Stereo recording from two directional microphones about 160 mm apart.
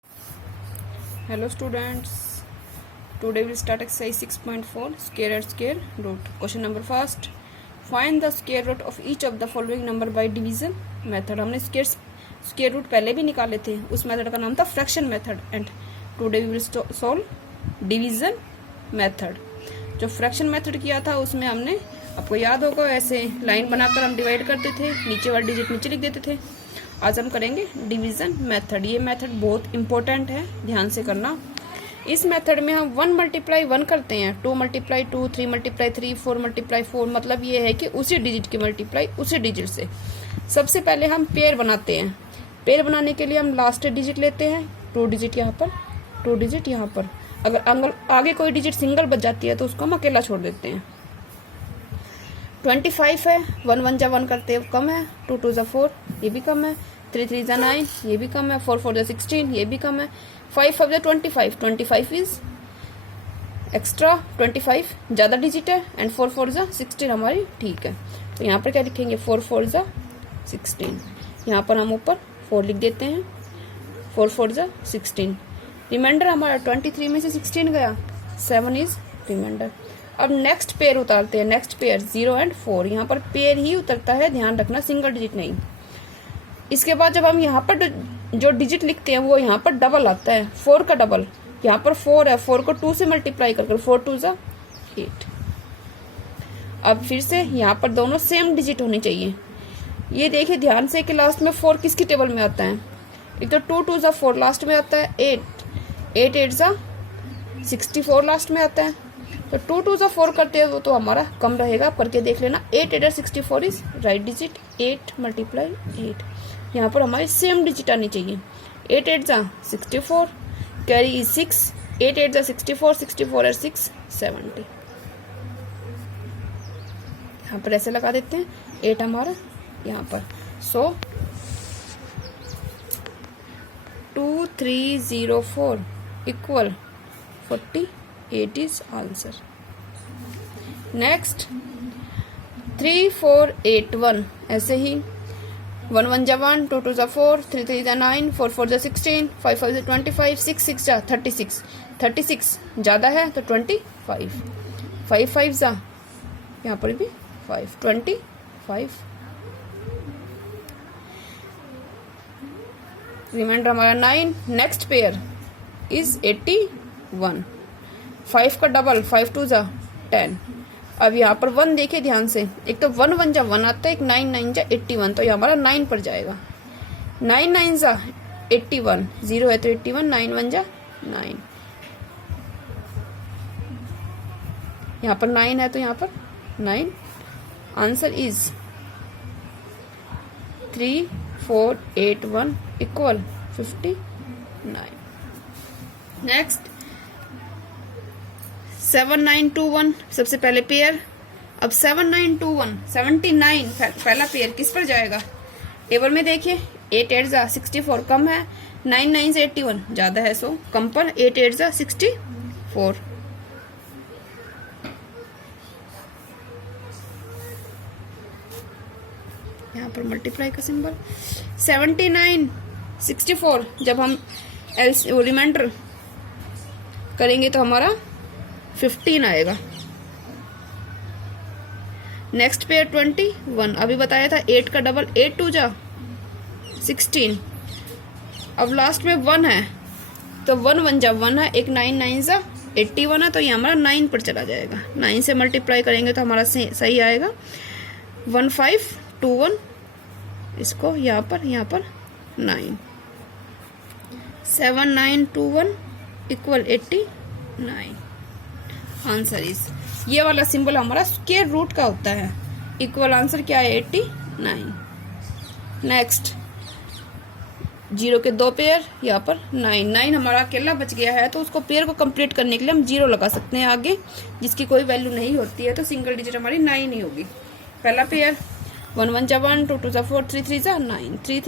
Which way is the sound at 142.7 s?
30° left (ahead or behind).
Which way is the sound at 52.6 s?
35° left (ahead or behind).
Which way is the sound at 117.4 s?
40° left (ahead or behind).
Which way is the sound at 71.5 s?
40° left (ahead or behind).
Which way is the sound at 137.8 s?
35° left (ahead or behind).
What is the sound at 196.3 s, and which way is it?
A woman's voice, 45° left (ahead or behind).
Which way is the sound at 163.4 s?
25° left (ahead or behind).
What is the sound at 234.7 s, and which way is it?
A woman's voice, 50° left (ahead or behind).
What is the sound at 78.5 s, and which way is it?
A woman's voice, 35° left (ahead or behind).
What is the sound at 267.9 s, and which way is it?
A woman's voice, 40° left (ahead or behind).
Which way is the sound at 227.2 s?
55° left (ahead or behind).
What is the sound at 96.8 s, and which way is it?
Speech, 40° left (ahead or behind).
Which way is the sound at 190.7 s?
30° left (ahead or behind).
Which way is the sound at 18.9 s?
45° left (ahead or behind).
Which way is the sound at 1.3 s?
40° left (ahead or behind).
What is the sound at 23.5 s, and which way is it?
A woman's voice, 45° left (ahead or behind).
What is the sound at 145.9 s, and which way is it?
Speech, 25° left (ahead or behind).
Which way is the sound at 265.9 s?
40° left (ahead or behind).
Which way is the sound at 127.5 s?
45° left (ahead or behind).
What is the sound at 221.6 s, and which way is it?
Speech, 50° left (ahead or behind).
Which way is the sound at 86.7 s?
40° left (ahead or behind).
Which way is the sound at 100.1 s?
45° left (ahead or behind).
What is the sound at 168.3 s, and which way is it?
A woman's voice, 30° left (ahead or behind).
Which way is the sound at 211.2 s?
50° left (ahead or behind).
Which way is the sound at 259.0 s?
50° left (ahead or behind).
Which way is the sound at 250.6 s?
45° left (ahead or behind).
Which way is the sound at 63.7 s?
35° left (ahead or behind).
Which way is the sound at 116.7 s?
40° left (ahead or behind).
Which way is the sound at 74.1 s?
40° left (ahead or behind).